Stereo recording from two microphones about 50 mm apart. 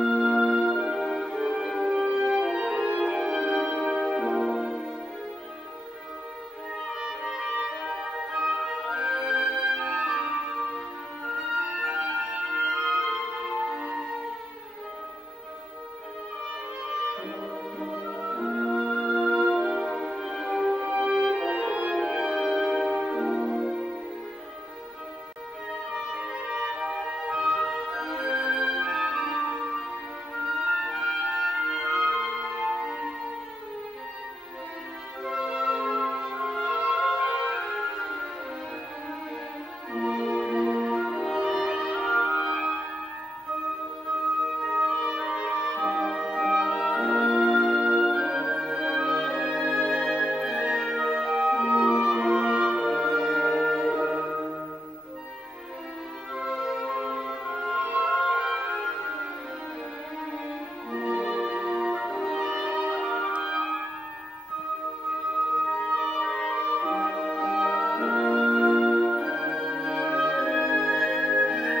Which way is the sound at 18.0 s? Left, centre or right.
Centre.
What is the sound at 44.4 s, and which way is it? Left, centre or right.
Music, centre.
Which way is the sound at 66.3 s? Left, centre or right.
Centre.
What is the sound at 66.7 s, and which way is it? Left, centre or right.
Music, centre.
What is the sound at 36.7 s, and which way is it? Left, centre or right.
Music, centre.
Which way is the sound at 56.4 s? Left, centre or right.
Centre.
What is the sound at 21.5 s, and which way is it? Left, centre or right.
Music, centre.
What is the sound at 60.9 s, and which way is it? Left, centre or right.
Music, centre.